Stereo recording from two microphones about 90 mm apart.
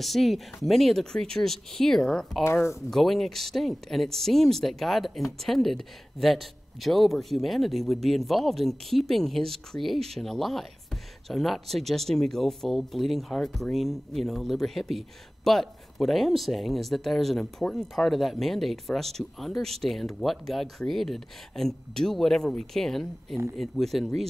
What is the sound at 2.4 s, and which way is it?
Speech, 30° left (ahead or behind).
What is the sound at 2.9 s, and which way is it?
Speech, 5° left (ahead or behind).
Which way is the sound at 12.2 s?
5° left (ahead or behind).